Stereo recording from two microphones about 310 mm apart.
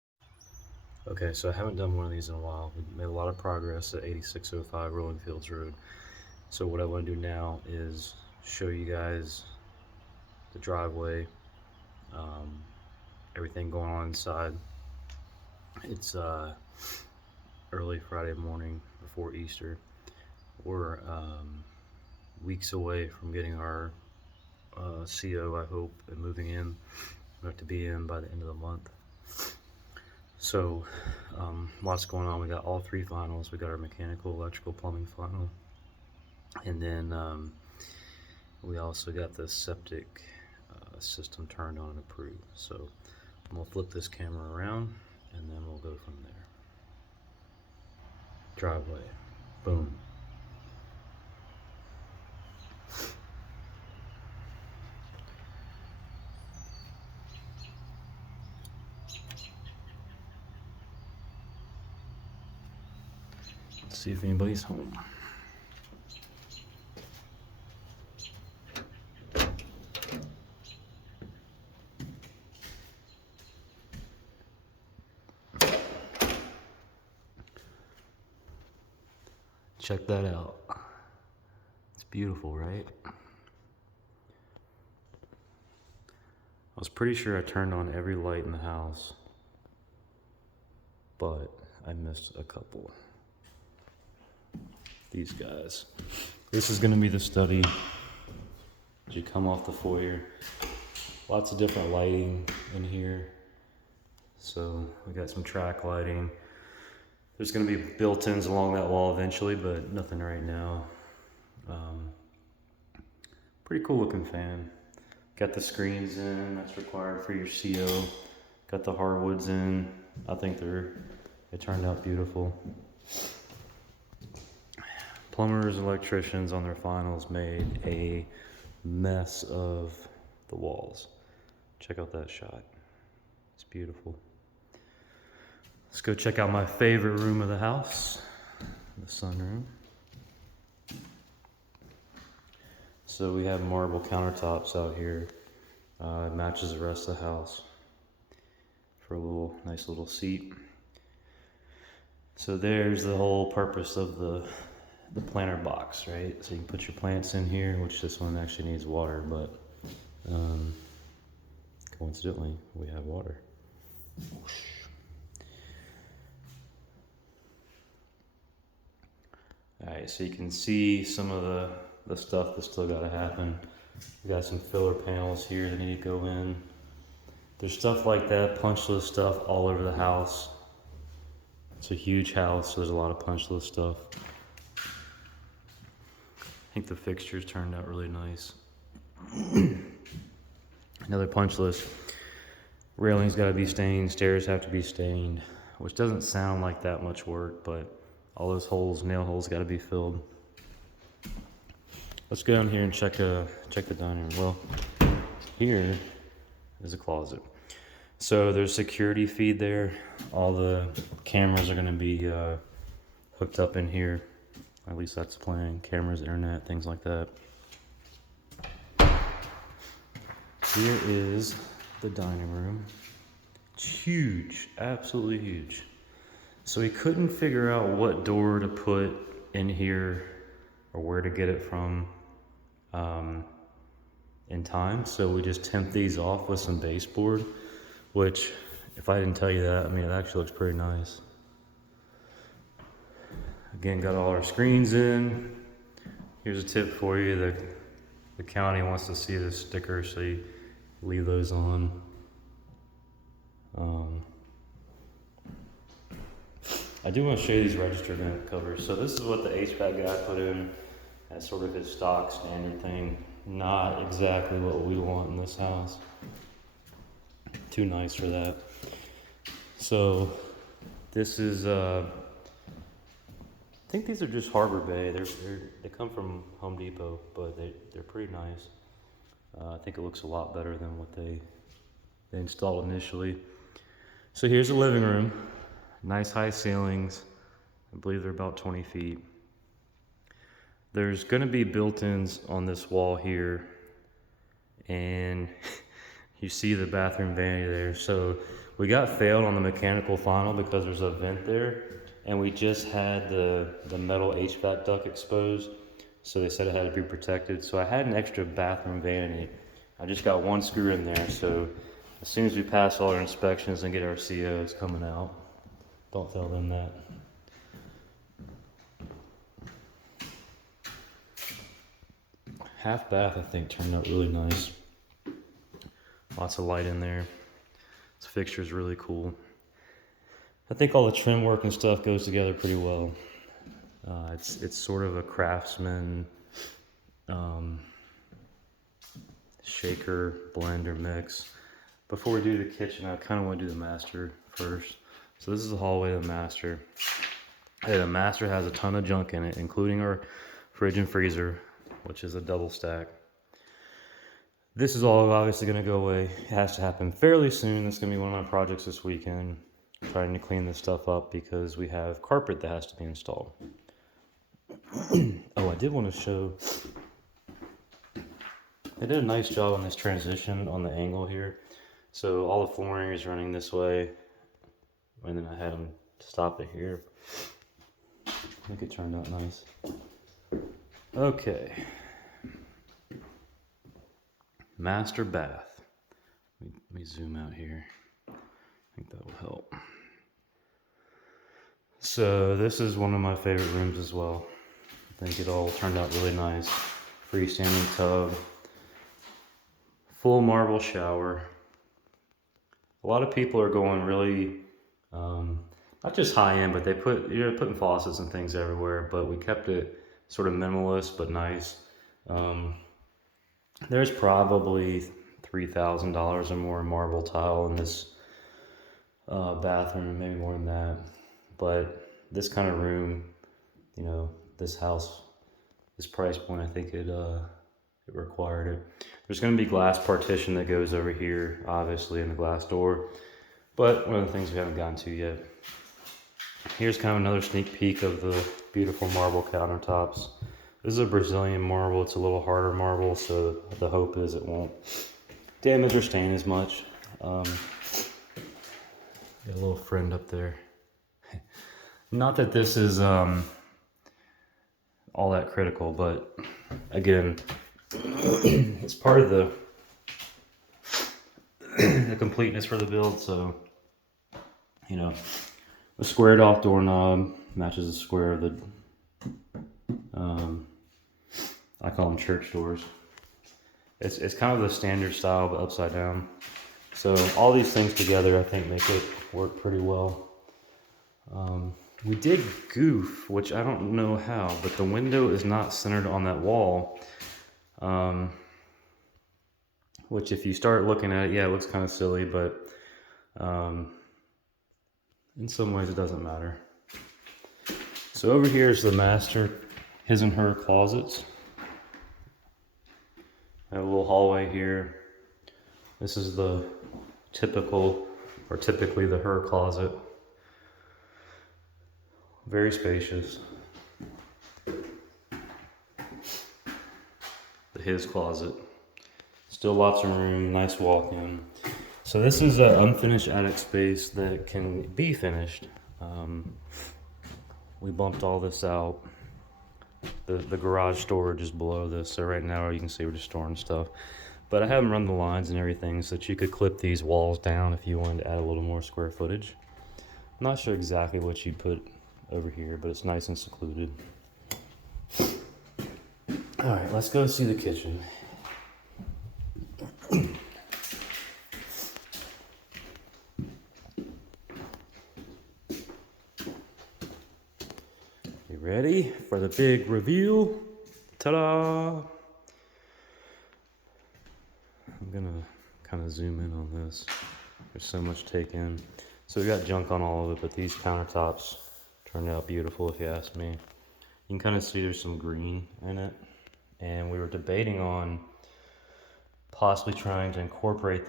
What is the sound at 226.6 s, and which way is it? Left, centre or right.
Speech, centre.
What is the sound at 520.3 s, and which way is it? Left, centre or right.
Speech, centre.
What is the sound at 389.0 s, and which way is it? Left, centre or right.
Speech, centre.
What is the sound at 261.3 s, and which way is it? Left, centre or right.
Speech, centre.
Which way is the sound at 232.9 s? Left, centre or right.
Centre.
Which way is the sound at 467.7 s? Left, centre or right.
Centre.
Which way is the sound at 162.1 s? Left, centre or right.
Centre.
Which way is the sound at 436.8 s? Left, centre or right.
Centre.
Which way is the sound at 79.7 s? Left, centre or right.
Centre.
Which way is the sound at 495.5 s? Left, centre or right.
Centre.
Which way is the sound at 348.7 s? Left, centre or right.
Centre.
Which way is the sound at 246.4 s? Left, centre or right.
Centre.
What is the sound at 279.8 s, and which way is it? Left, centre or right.
A man's voice, centre.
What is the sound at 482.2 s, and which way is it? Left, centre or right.
Speech, centre.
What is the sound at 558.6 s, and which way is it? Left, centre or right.
Speech, centre.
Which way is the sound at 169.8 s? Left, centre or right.
Centre.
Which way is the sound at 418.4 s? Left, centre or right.
Centre.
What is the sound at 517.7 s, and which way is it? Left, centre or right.
Speech, centre.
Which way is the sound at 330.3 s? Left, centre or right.
Centre.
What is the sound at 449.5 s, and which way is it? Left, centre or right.
Speech, centre.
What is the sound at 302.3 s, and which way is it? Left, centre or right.
Speech, centre.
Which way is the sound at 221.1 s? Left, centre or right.
Centre.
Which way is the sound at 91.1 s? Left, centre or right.
Centre.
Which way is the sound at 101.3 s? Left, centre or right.
Centre.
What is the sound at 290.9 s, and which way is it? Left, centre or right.
Speech, centre.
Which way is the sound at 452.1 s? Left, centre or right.
Centre.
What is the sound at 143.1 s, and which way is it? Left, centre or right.
Speech, centre.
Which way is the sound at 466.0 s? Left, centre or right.
Centre.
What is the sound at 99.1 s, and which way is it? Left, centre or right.
Speech, centre.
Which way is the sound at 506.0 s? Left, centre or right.
Centre.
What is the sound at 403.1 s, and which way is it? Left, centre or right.
Speech, centre.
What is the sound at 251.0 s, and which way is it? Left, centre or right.
Speech, centre.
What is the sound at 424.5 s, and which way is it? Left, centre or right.
Speech, centre.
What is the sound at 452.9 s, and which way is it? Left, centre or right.
Speech, centre.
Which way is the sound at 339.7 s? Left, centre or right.
Centre.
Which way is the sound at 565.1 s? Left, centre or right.
Centre.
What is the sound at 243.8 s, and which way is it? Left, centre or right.
Speech, centre.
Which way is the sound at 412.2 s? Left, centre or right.
Centre.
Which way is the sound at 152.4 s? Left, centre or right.
Centre.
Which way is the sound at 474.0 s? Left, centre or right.
Centre.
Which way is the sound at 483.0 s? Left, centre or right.
Centre.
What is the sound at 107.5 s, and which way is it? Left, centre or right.
Speech, centre.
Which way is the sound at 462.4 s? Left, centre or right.
Centre.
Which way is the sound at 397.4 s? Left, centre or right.
Centre.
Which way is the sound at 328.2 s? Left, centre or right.
Centre.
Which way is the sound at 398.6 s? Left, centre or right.
Centre.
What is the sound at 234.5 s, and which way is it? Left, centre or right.
A man's voice, centre.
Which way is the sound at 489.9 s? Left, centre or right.
Centre.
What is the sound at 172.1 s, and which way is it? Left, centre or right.
Speech, centre.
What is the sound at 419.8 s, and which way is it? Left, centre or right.
Speech, centre.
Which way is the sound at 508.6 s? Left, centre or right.
Centre.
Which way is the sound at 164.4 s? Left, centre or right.
Centre.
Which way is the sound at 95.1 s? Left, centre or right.
Centre.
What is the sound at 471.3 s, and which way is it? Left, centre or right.
Speech, centre.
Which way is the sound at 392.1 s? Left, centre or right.
Centre.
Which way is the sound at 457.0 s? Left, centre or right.
Centre.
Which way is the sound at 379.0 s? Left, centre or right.
Centre.